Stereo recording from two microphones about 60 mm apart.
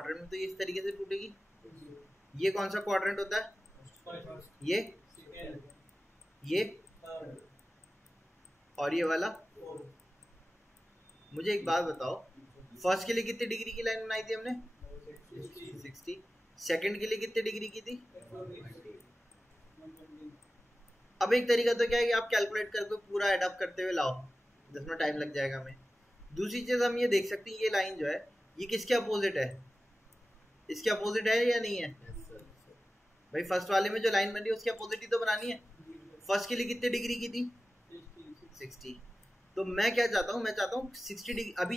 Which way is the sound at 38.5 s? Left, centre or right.
Centre.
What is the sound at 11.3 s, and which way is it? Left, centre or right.
A man's voice, centre.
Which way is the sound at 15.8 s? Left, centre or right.
Centre.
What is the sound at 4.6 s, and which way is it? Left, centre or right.
A man's voice, centre.